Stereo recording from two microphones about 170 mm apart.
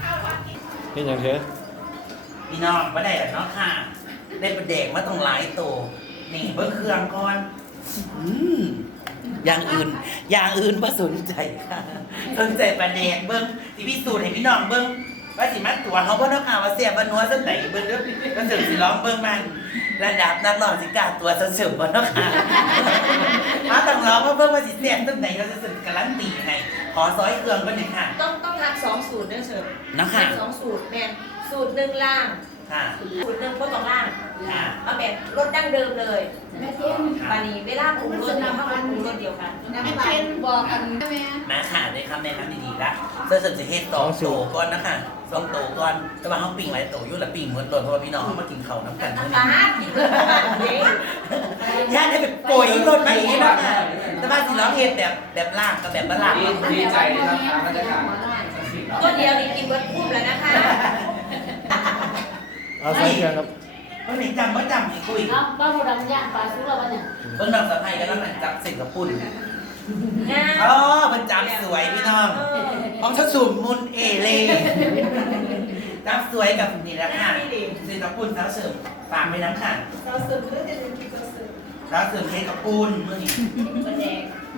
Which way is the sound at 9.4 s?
55° left (ahead or behind).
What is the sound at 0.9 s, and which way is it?
Speech, centre (ahead or behind).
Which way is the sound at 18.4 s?
10° left (ahead or behind).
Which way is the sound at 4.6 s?
15° left (ahead or behind).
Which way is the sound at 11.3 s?
15° left (ahead or behind).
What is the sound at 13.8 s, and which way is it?
Speech, 10° left (ahead or behind).